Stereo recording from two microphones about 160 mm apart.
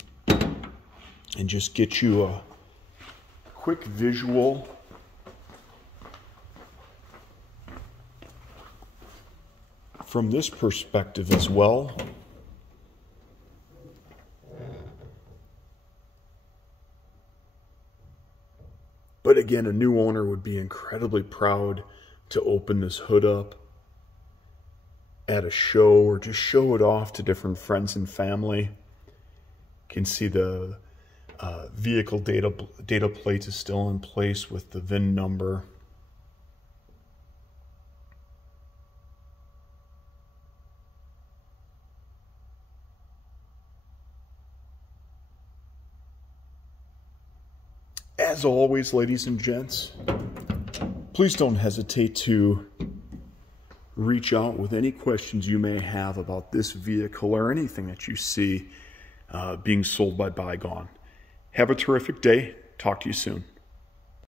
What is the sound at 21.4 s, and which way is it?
Speech, 30° left (ahead or behind).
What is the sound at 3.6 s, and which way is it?
Speech, 10° left (ahead or behind).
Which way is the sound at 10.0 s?
40° left (ahead or behind).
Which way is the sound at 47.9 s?
10° left (ahead or behind).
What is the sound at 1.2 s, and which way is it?
Speech, 40° left (ahead or behind).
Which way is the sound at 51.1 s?
40° left (ahead or behind).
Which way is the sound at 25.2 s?
30° left (ahead or behind).